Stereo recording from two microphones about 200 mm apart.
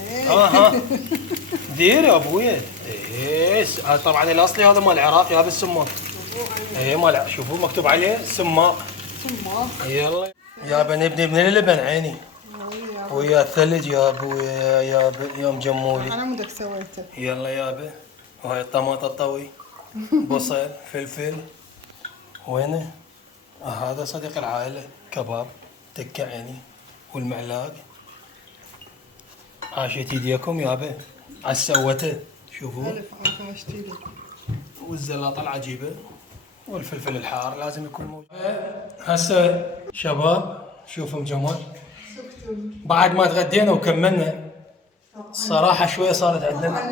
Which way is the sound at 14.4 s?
Centre (ahead or behind).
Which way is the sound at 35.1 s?
35° left (ahead or behind).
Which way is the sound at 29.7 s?
10° right (ahead or behind).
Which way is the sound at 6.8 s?
10° right (ahead or behind).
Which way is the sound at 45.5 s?
5° left (ahead or behind).